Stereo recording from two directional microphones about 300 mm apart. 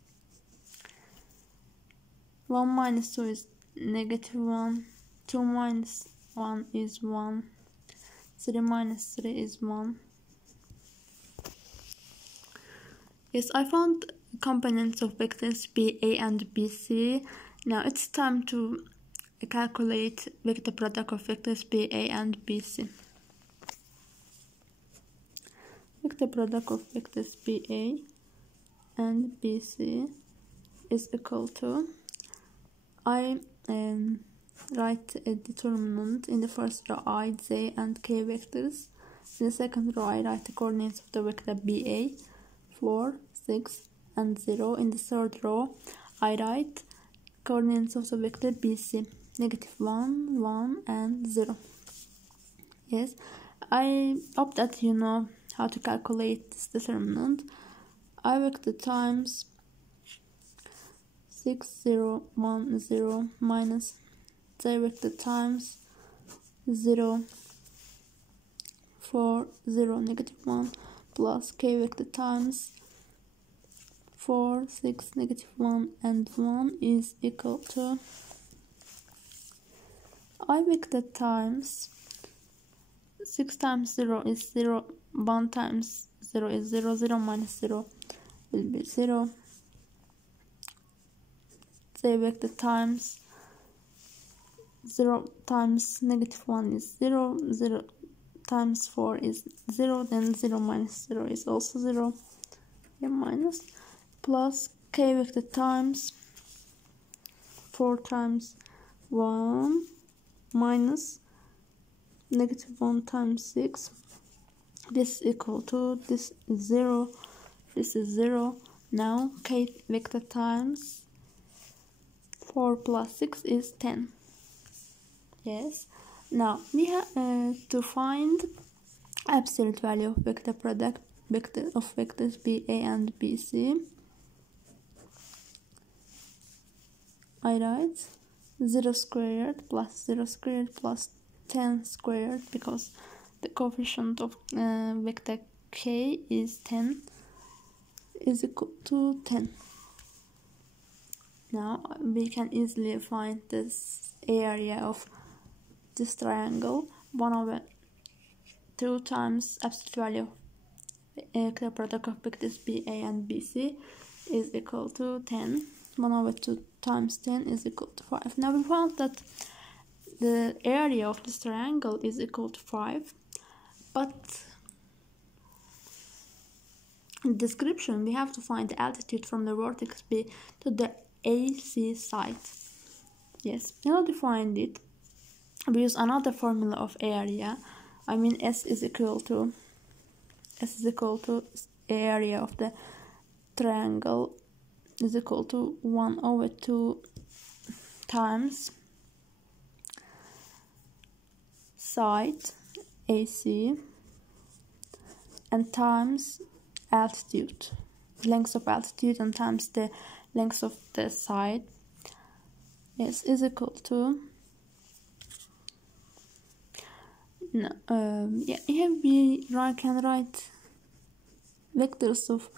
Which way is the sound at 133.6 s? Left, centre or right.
Centre.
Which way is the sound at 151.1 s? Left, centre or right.
Centre.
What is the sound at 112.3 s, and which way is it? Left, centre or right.
Speech, centre.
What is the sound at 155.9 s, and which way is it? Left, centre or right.
Speech, centre.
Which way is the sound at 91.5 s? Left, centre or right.
Centre.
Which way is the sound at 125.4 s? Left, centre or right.
Centre.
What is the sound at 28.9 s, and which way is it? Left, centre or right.
Speech, centre.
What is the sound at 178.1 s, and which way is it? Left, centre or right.
Speech, centre.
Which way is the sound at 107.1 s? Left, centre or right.
Centre.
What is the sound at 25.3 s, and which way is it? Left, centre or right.
Speech, centre.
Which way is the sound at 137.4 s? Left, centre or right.
Centre.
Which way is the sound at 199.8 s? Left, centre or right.
Centre.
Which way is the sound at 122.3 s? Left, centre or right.
Centre.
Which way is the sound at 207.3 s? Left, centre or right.
Centre.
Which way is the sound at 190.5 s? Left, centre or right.
Centre.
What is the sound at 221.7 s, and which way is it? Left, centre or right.
Speech, centre.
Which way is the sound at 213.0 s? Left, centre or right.
Centre.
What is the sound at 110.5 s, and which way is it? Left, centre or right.
Speech, centre.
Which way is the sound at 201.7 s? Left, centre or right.
Centre.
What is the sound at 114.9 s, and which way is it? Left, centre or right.
Speech, centre.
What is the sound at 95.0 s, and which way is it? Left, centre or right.
Speech, centre.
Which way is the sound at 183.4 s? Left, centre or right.
Centre.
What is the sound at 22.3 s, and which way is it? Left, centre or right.
Speech, centre.